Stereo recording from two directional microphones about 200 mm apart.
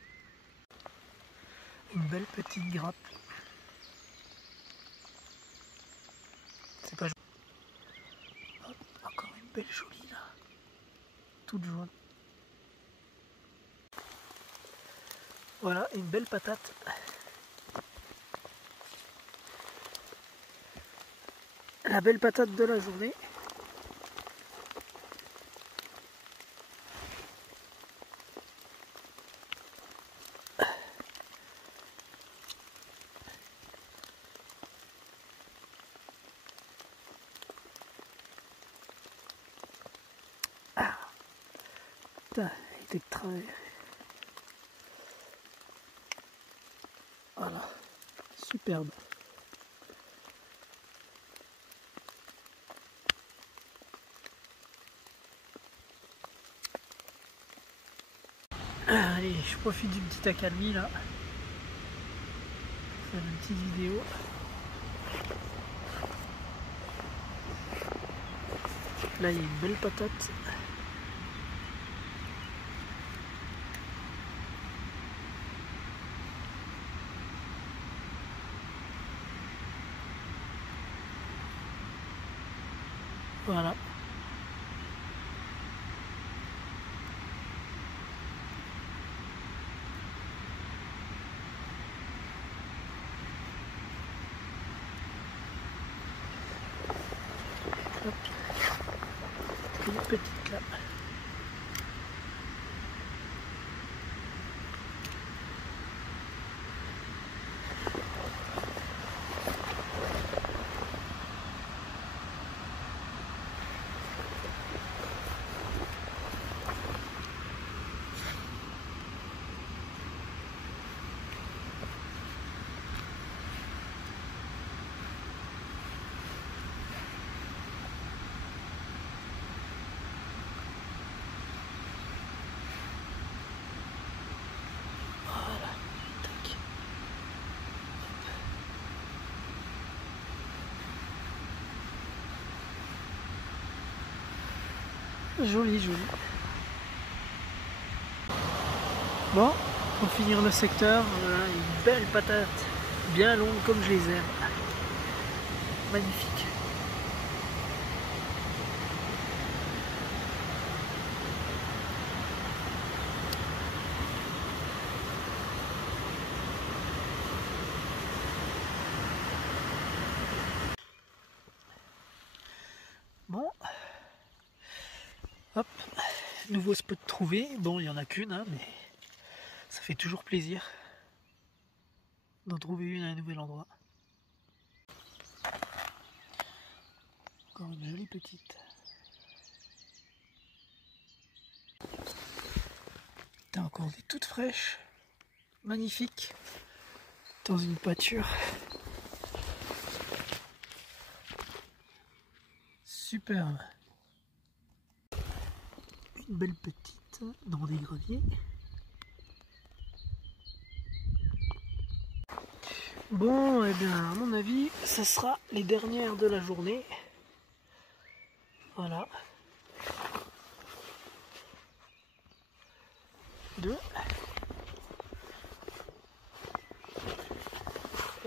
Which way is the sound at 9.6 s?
20° left (ahead or behind).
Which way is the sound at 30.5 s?
20° right (ahead or behind).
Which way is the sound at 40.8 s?
10° right (ahead or behind).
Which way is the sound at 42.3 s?
15° right (ahead or behind).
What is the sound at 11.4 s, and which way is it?
Speech, 15° left (ahead or behind).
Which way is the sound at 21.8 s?
15° right (ahead or behind).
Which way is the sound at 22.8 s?
15° right (ahead or behind).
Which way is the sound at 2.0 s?
Centre (ahead or behind).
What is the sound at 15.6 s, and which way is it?
Speech, 10° right (ahead or behind).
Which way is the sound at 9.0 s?
15° left (ahead or behind).